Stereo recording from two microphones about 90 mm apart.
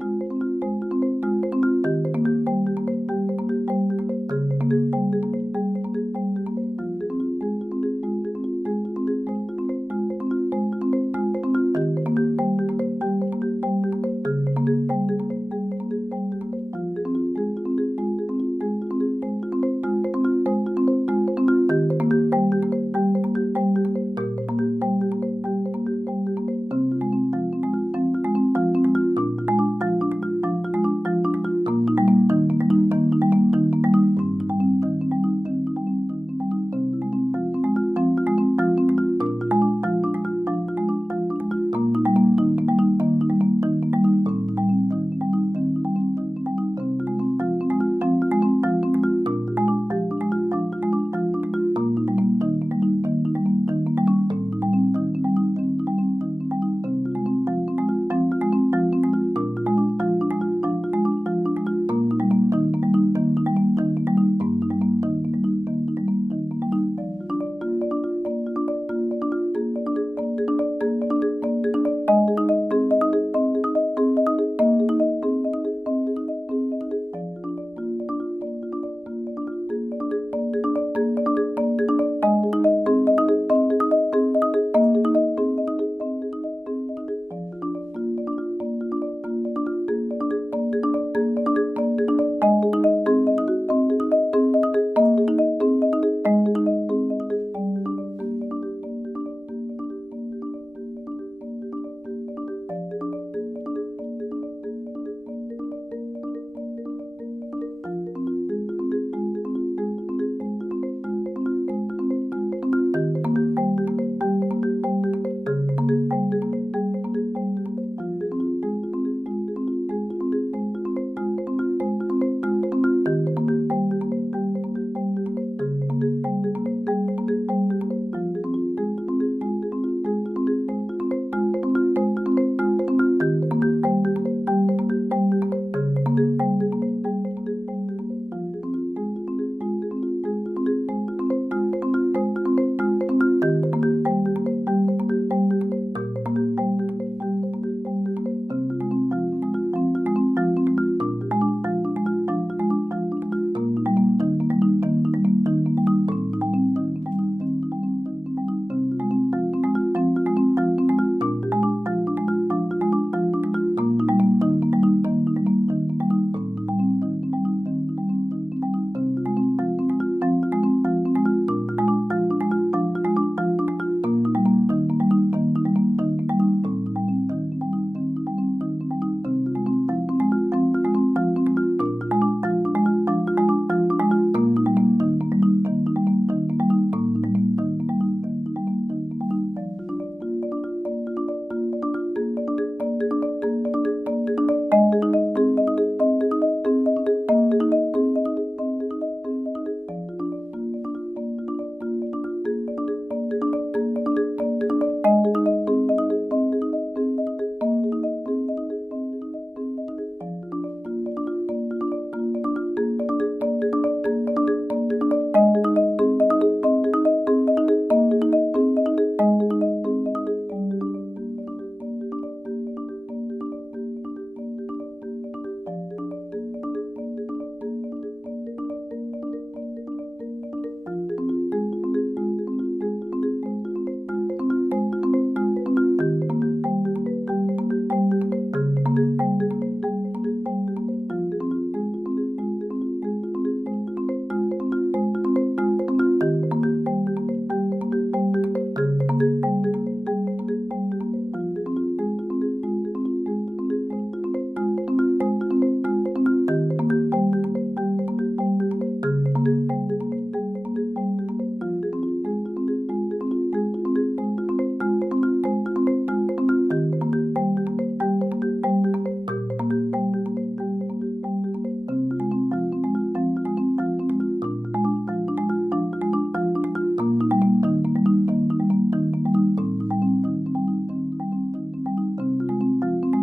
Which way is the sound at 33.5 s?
20° right (ahead or behind).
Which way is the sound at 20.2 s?
Centre (ahead or behind).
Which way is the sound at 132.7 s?
5° right (ahead or behind).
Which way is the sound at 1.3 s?
Centre (ahead or behind).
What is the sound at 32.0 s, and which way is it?
Marimba, 20° right (ahead or behind).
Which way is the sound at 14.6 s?
10° left (ahead or behind).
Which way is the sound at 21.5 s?
Centre (ahead or behind).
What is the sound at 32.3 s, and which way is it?
Music, 20° right (ahead or behind).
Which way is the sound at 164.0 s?
20° right (ahead or behind).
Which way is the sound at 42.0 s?
15° right (ahead or behind).